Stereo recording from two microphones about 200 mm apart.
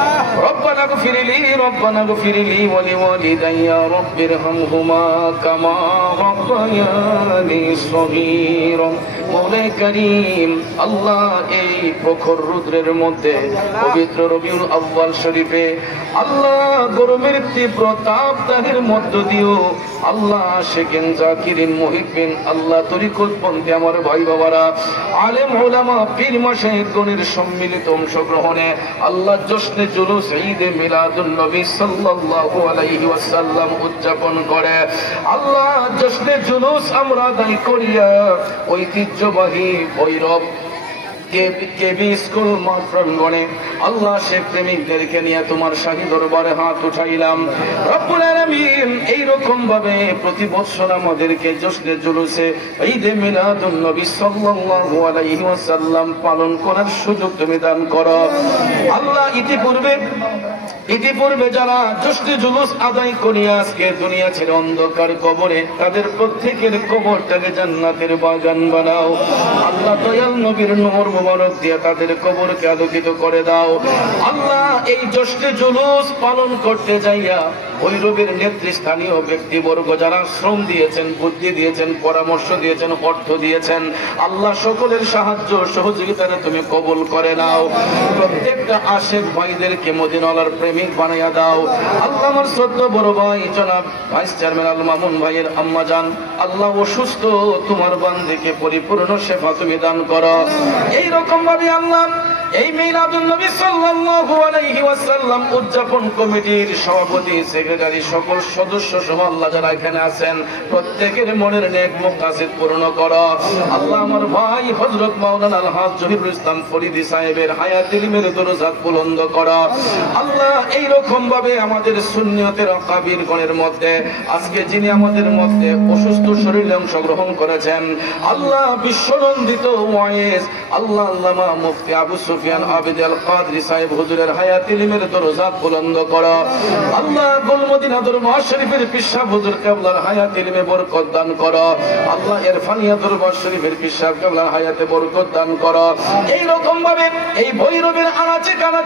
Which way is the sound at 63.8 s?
35° left (ahead or behind).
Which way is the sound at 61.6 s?
35° left (ahead or behind).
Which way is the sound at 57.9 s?
35° left (ahead or behind).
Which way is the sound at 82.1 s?
30° left (ahead or behind).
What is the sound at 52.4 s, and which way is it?
Speech, 30° left (ahead or behind).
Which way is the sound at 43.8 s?
30° left (ahead or behind).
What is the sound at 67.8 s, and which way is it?
Speech, 35° left (ahead or behind).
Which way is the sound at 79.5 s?
35° left (ahead or behind).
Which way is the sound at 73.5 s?
35° left (ahead or behind).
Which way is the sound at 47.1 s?
30° left (ahead or behind).